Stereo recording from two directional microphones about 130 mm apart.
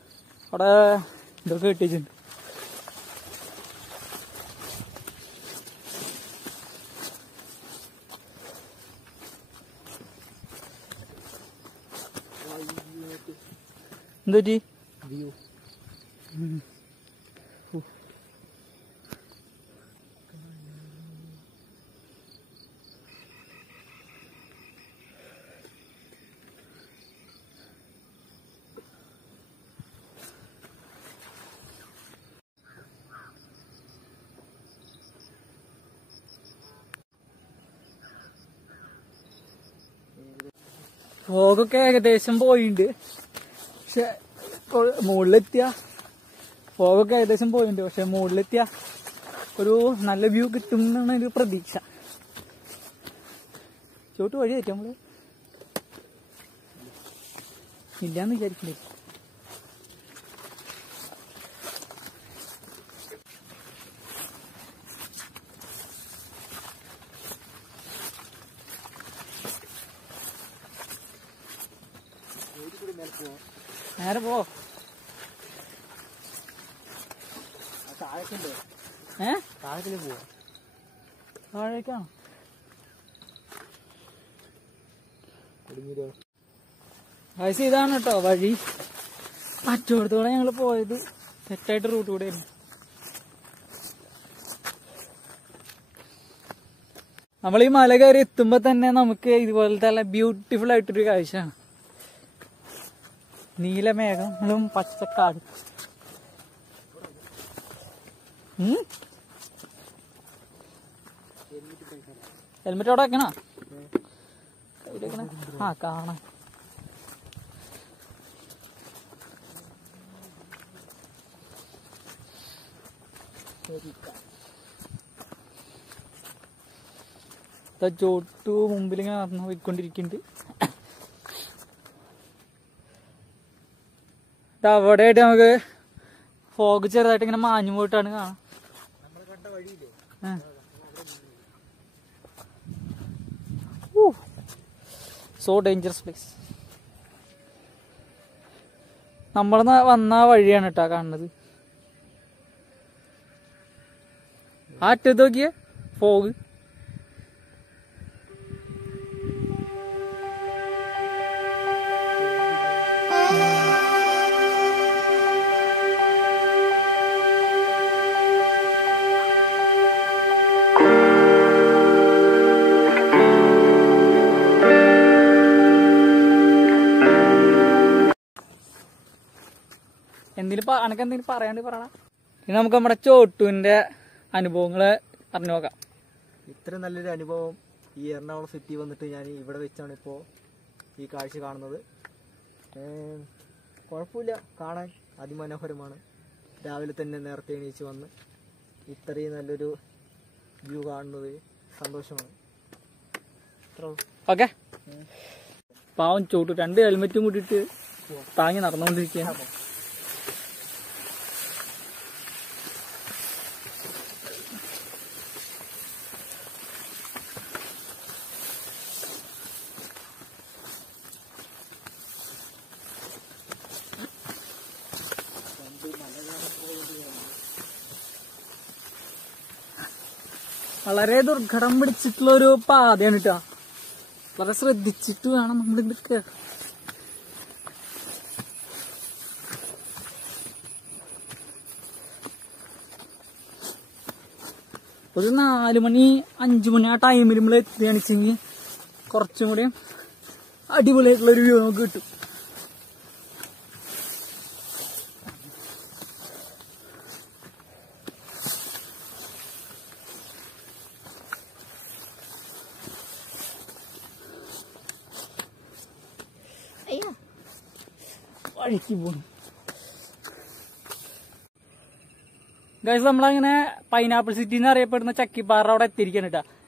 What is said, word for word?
അവിടെ ഇതൊക്കെ കെട്ടിയിട്ടുണ്ട്. എന്തുപറ്റി? ഫോഗൊക്കെ ഏകദേശം പോയിണ്ട്. പക്ഷെ മുകളിലെത്തിയ ഫോഗൊക്കെ ഏകദേശം പോയിട്ടുണ്ട്. പക്ഷെ മുകളിലെത്തിയ ഒരു നല്ല വ്യൂ കിട്ടും എന്നാണ് ഒരു പ്രതീക്ഷ. ചോട്ട് വഴി ആയിട്ട് നമ്മള് ഇല്ലാന്ന് വിചാരിക്കില്ലേ. നേരെ പോ. ഏ താഴേക്കല്ലേ പോവാ? താഴേക്കാണോ? വയസ്സ് ഇതാണ് കേട്ടോ വഴി. മറ്റോടത്തോളം ഞങ്ങള് പോയത് സെറ്റായിട്ട് റൂട്ട് കൂടെ ആയിരുന്നു. നമ്മൾ ഈ മല കയറി എത്തുമ്പോ തന്നെ നമുക്ക് ഇതുപോലത്തെ നല്ല ബ്യൂട്ടിഫുൾ ആയിട്ടൊരു കാഴ്ചയാണ്. നീലമേഘങ്ങളും പച്ചക്കാട്. ഹെൽമെറ്റ് അവിടെ വെക്കണ? ആ കാണാം. ചോട്ടു മുമ്പിലിങ്ങനെ നടന്നു പോയിക്കൊണ്ടിരിക്കുന്നുണ്ട്. അവിടെ ആയിട്ട് നമുക്ക് ഫോഗ് ചെറുതായിട്ട് ഇങ്ങനെ മാഞ്ഞു പോയിട്ടാണ് കാണാം. So dangerous place. നമ്മൾ വന്ന വഴിയാണ് കേട്ടാ കാണുന്നത്. ആ അറ്റത്ത് നോക്കിയേ ഫോഗ്. എന്തിനും അനക്ക് എന്തെങ്കിലും പറയാണ്ട് പറയണ. ഇനി നമുക്ക് നമ്മുടെ ചോട്ടുവിന്റെ അനുഭവങ്ങള് പറഞ്ഞു നോക്കാം. ഇത്ര നല്ലൊരു അനുഭവം ഈ എറണാകുളം സിറ്റി വന്നിട്ട് ഞാൻ ഇവിടെ വെച്ചാണ് ഇപ്പോൾ ഈ കാഴ്ച കാണുന്നത്. കുഴപ്പമില്ല, കാണാൻ അതിമനോഹരമാണ്. രാവിലെ തന്നെ നേരത്തെ എണീച്ച് വന്ന് ഇത്രയും നല്ലൊരു വ്യൂ കാണുന്നത് സന്തോഷമാണ്. ഓക്കെ, പാവം ചോട്ടു രണ്ട് ഹെൽമെറ്റും കൂട്ടിയിട്ട് താങ്ങി നടന്നുകൊണ്ടിരിക്കുകയാണ്. വളരെ ദുർഘടം പിടിച്ചിട്ടുള്ള ഒരു പാതയാണ് കേട്ടോ. വളരെ ശ്രദ്ധിച്ചിട്ട് വേണം നമ്മളിങ്ങനെ കേറാൻ. ഒരു നാല് മണി അഞ്ചു മണി ആ ടൈമിൽ നമ്മൾ എത്തുകയാണെച്ചെങ്കിൽ കുറച്ചും കൂടി അടിപൊളിയായിട്ടുള്ളൊരു വ്യൂ നമുക്ക് കിട്ടും. ഗൈസ്, നമ്മളങ്ങനെ പൈനാപ്പിൾ സിറ്റി എന്ന് അറിയപ്പെടുന്ന ചക്കിപ്പാറ അവിടെ എത്തിയിരിക്കാൻ കേട്ടാ.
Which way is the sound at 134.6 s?
Centre (ahead or behind).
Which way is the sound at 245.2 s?
30° left (ahead or behind).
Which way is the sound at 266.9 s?
55° left (ahead or behind).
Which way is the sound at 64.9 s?
15° left (ahead or behind).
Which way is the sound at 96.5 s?
25° right (ahead or behind).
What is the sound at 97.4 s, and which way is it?
Speech, centre (ahead or behind).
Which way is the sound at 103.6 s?
10° left (ahead or behind).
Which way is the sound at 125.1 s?
20° left (ahead or behind).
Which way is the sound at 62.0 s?
25° left (ahead or behind).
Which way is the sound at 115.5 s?
20° left (ahead or behind).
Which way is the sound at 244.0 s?
20° left (ahead or behind).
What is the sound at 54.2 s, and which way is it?
Speech, 15° left (ahead or behind).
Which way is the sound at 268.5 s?
55° left (ahead or behind).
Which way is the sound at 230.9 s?
15° left (ahead or behind).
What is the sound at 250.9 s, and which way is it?
Speech, 40° left (ahead or behind).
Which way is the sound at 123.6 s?
45° left (ahead or behind).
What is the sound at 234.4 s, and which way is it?
Speech, 40° left (ahead or behind).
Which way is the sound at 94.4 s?
20° left (ahead or behind).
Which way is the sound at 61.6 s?
15° left (ahead or behind).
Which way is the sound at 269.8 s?
30° left (ahead or behind).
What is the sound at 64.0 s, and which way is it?
Boat, 15° left (ahead or behind).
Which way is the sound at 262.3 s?
30° left (ahead or behind).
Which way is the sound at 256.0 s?
30° left (ahead or behind).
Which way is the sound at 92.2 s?
15° left (ahead or behind).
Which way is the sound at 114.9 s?
10° left (ahead or behind).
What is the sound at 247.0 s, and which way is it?
Speech, 25° left (ahead or behind).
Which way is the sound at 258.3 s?
25° left (ahead or behind).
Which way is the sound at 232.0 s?
35° left (ahead or behind).